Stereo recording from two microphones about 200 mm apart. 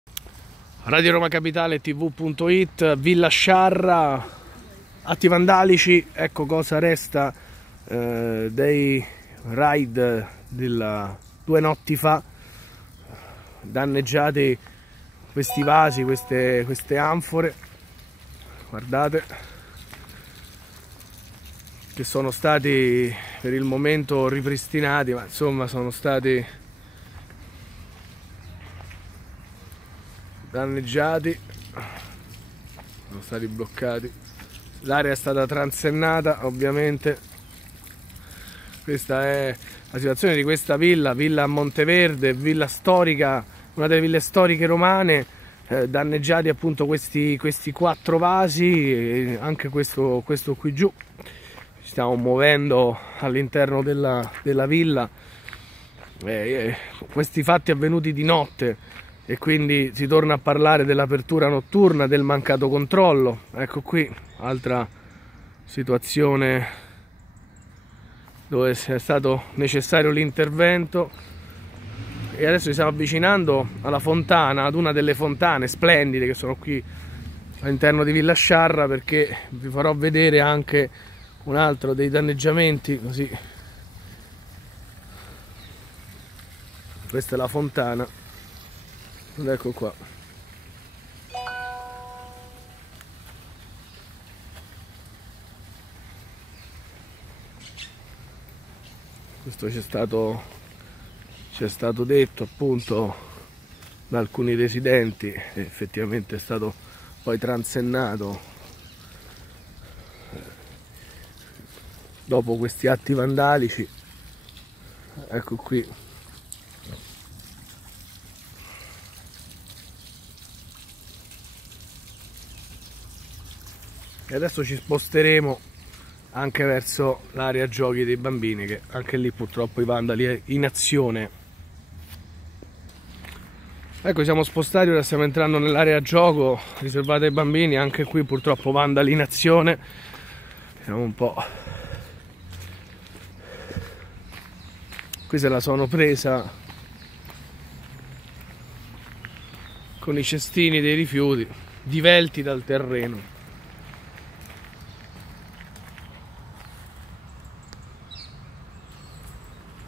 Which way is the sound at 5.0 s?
25° left (ahead or behind).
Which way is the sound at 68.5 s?
5° left (ahead or behind).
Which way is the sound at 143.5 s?
10° left (ahead or behind).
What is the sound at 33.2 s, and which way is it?
Speech, 5° left (ahead or behind).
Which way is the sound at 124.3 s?
10° left (ahead or behind).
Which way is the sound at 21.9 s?
5° left (ahead or behind).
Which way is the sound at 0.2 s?
Centre (ahead or behind).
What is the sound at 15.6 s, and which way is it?
Speech, 10° left (ahead or behind).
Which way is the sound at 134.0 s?
Centre (ahead or behind).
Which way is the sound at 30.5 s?
5° left (ahead or behind).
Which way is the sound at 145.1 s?
15° left (ahead or behind).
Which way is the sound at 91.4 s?
Centre (ahead or behind).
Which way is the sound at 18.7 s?
10° left (ahead or behind).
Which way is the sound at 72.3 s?
10° left (ahead or behind).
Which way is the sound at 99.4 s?
15° left (ahead or behind).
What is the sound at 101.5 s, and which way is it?
Speech, 10° left (ahead or behind).